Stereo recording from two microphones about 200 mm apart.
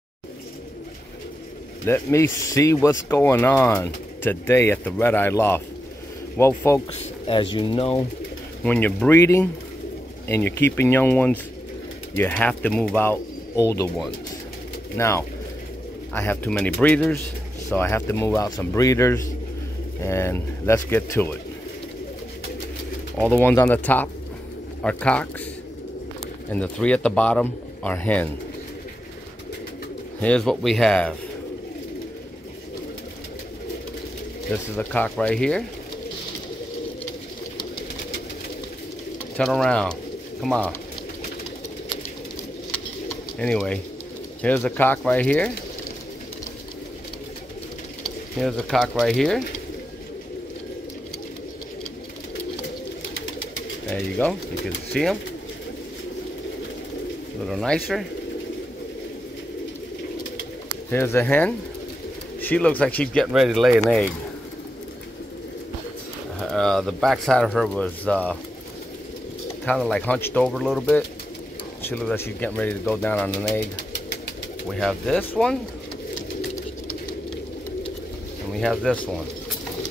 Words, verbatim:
Let me see what's going on today at the Red Eye Loft. Well, folks, as you know, when you're breeding and you're keeping young ones, you have to move out older ones. Now, I have too many breeders, so I have to move out some breeders, and let's get to it. All the ones on the top are cocks, and the three at the bottom are hens. Here's what we have. This is a cock right here. Turn around. Come on. Anyway, here's a cock right here. Here's a cock right here. There you go. You can see them. A little nicer. Here's a hen. She looks like she's getting ready to lay an egg. Uh, the backside of her was uh, kind of like hunched over a little bit. She looks like she's getting ready to go down on an egg. We have this one. And we have this one.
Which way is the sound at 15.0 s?
15° left (ahead or behind).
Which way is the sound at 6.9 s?
30° left (ahead or behind).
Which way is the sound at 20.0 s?
15° left (ahead or behind).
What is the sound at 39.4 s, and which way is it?
Speech, 5° left (ahead or behind).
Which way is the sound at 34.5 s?
10° left (ahead or behind).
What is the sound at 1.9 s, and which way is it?
Speech, 15° left (ahead or behind).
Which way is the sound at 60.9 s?
10° left (ahead or behind).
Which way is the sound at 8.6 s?
10° left (ahead or behind).